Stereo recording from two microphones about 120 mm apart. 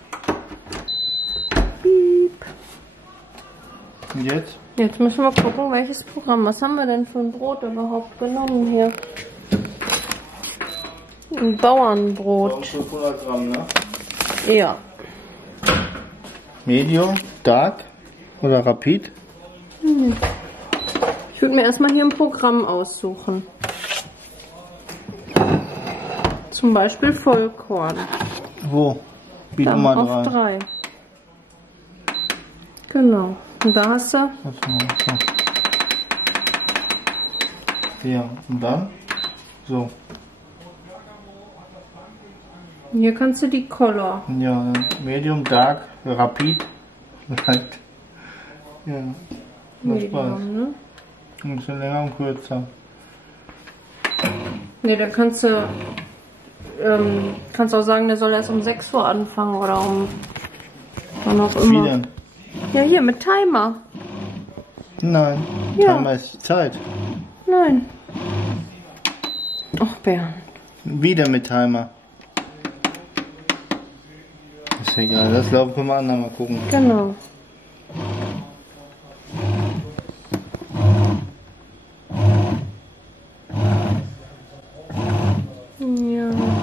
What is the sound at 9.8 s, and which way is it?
Vehicle, 15° right (ahead or behind).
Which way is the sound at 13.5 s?
10° right (ahead or behind).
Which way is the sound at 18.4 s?
15° left (ahead or behind).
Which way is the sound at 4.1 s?
15° right (ahead or behind).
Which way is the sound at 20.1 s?
15° left (ahead or behind).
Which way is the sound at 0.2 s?
10° right (ahead or behind).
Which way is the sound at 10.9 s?
15° left (ahead or behind).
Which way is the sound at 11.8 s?
15° left (ahead or behind).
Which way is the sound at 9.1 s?
15° right (ahead or behind).